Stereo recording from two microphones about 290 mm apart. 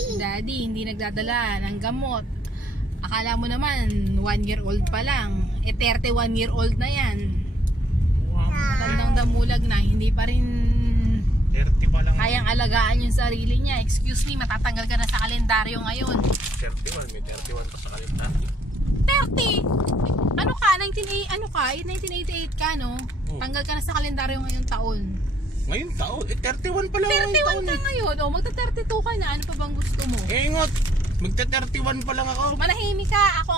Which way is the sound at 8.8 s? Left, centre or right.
Right.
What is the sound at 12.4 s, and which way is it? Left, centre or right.
Speech, right.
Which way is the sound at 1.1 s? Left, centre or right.
Right.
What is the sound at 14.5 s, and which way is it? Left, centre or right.
Speech, centre.